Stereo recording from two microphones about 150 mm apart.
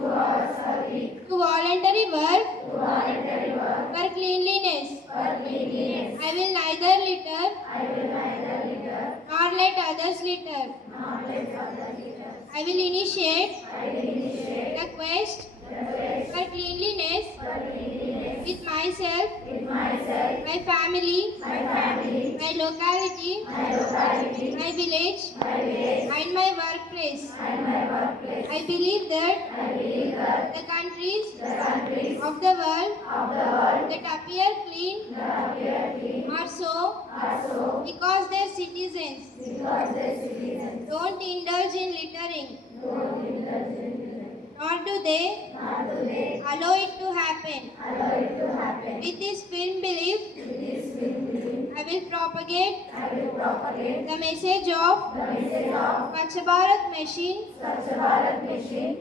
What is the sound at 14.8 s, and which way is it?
A child's voice, 40° right (ahead or behind).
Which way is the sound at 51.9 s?
40° right (ahead or behind).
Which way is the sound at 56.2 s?
45° right (ahead or behind).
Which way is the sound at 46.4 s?
40° right (ahead or behind).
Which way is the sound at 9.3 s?
40° right (ahead or behind).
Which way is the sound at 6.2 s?
40° right (ahead or behind).